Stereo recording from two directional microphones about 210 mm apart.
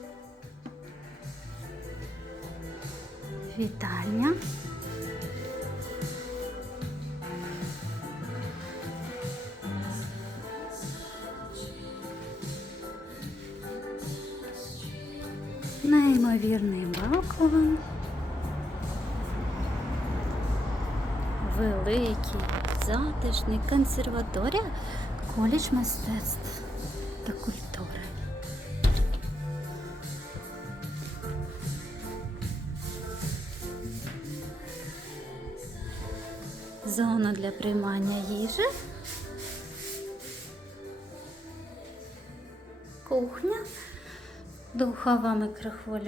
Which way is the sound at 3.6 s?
10° right (ahead or behind).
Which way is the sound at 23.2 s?
30° right (ahead or behind).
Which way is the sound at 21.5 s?
5° left (ahead or behind).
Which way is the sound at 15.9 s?
10° left (ahead or behind).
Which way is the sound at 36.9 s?
25° right (ahead or behind).